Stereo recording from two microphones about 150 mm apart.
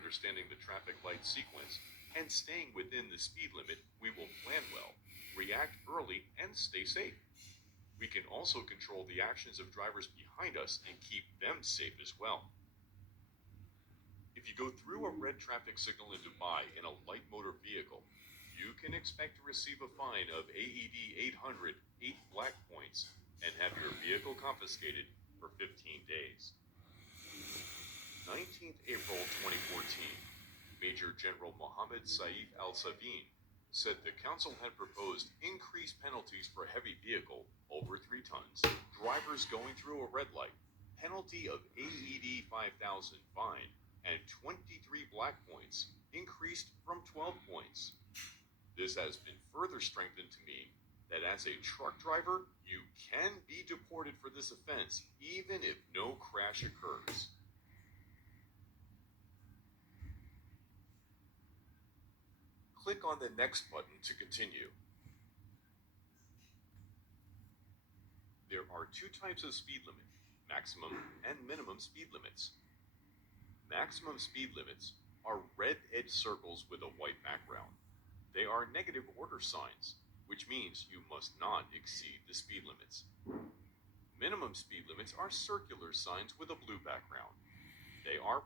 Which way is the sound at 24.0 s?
20° left (ahead or behind).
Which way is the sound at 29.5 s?
15° right (ahead or behind).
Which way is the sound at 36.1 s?
20° left (ahead or behind).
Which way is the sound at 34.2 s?
15° left (ahead or behind).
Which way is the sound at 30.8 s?
15° left (ahead or behind).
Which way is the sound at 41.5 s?
5° left (ahead or behind).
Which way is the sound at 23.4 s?
15° left (ahead or behind).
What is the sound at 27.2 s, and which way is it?
Hiss, 15° right (ahead or behind).